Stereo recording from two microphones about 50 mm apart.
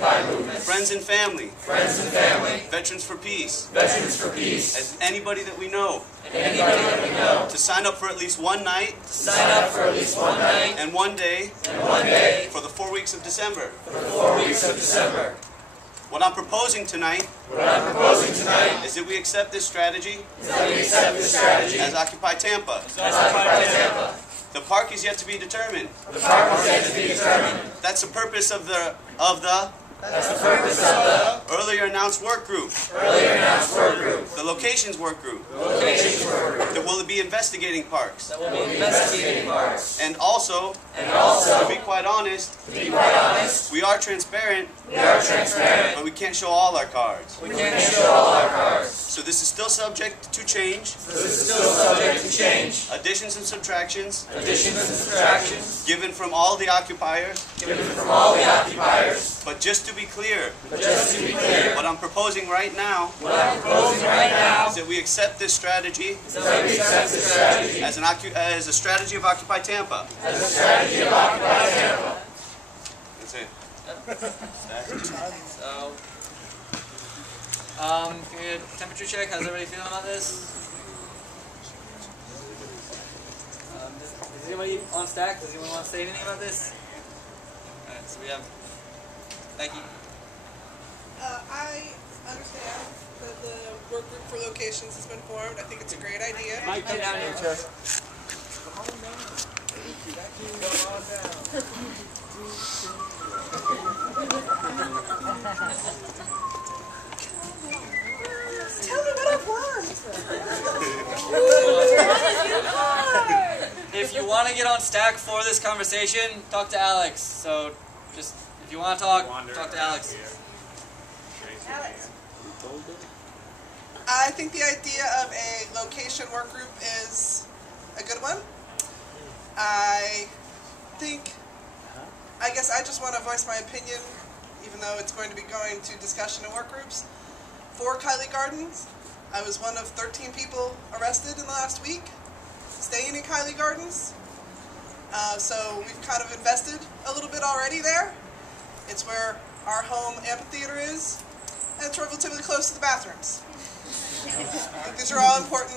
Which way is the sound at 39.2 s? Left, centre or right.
Centre.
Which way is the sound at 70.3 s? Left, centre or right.
Left.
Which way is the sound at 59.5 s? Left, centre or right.
Centre.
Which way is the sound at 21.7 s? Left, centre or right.
Centre.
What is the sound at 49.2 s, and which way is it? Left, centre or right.
Speech, centre.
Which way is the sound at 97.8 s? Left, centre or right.
Centre.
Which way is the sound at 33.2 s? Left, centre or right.
Left.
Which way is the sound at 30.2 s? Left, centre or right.
Left.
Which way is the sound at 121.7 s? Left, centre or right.
Right.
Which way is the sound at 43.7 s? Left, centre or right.
Centre.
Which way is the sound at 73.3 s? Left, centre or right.
Centre.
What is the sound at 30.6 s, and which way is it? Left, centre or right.
A man's voice, left.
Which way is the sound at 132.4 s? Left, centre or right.
Centre.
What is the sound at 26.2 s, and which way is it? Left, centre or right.
A man's voice, left.